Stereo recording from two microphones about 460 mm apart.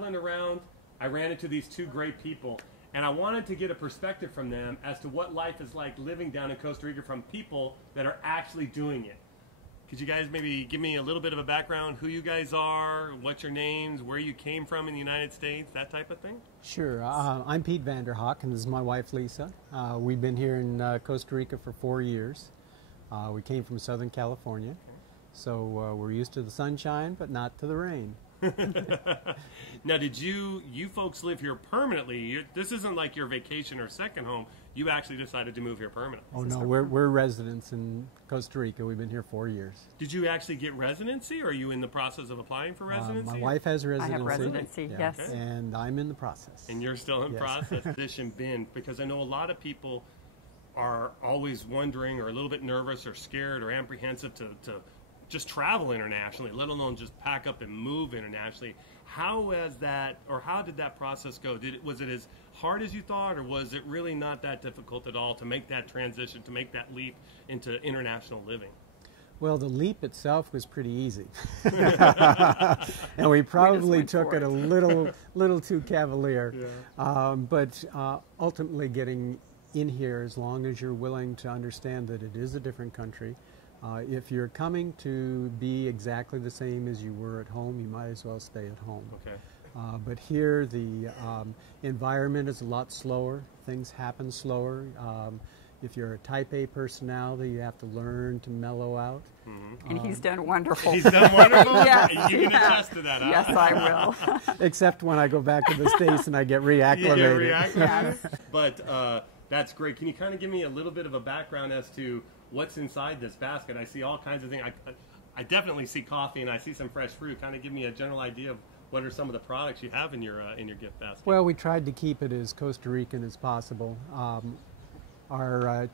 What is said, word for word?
Around, I ran into these two great people, and I wanted to get a perspective from them as to what life is like living down in Costa Rica from people that are actually doing it. Could you guys maybe give me a little bit of a background, who you guys are, what's your names, where you came from in the United States, that type of thing? Sure. Uh, I'm Pete Vanderhoek, and this is my wife Lisa. Uh, we've been here in uh, Costa Rica for four years. Uh, we came from Southern California, okay. so uh, we're used to the sunshine, but not to the rain. Now, did you, you folks live here permanently? You, this isn't like your vacation or second home. You actually decided to move here permanently. Oh, no, we're, we're residents in Costa Rica. We've been here four years. Did you actually get residency, or are you in the process of applying for residency? Uh, my wife has residency. I have residency, yeah. yes. Okay. And I'm in the process. And you're still in yes. process. Position been, because I know a lot of people are always wondering or a little bit nervous or scared or apprehensive to, to just travel internationally, let alone just pack up and move internationally. How was that, or how did that process go? Did it, was it as hard as you thought, or was it really not that difficult at all to make that transition, to make that leap into international living? Well, the leap itself was pretty easy, and we probably took it, it a little, little too cavalier. Yeah. Um, but uh, ultimately, getting in here, as long as you're willing to understand that it is a different country. Uh, if you're coming to be exactly the same as you were at home, you might as well stay at home. Okay. Uh, but here, the um, environment is a lot slower. Things happen slower. Um, if you're a type A personality, you have to learn to mellow out. Mm-hmm. And um, he's done wonderful. He's done wonderful? Yes, you can yeah. attest to that, huh? Yes, I will. Except when I go back to the States and I get reacclimated. You get reacclimated? Yes. But uh, that's great. Can you kind of give me a little bit of a background as to what's inside this basket? I see all kinds of things. I, I definitely see coffee, and I see some fresh fruit. Kind of give me a general idea of what are some of the products you have in your uh, in your gift basket. Well, we tried to keep it as Costa Rican as possible. Um, our uh,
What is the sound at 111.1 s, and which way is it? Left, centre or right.
Speech, left.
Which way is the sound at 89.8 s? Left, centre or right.
Right.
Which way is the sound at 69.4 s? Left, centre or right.
Right.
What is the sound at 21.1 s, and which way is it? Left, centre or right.
Speech, right.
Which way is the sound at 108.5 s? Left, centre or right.
Left.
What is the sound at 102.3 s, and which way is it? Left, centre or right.
Speech, left.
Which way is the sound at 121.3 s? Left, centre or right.
Right.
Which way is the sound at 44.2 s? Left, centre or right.
Left.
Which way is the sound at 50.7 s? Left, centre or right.
Left.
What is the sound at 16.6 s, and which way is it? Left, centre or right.
Speech, right.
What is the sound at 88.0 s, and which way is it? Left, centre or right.
Speech, right.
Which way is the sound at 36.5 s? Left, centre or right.
Right.